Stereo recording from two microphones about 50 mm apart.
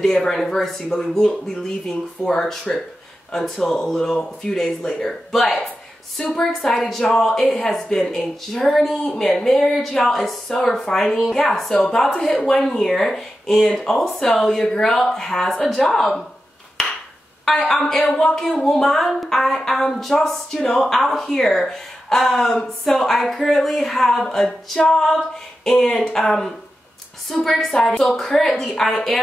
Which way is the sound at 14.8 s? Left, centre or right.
Centre.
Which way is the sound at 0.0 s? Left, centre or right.
Centre.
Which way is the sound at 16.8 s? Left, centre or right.
Centre.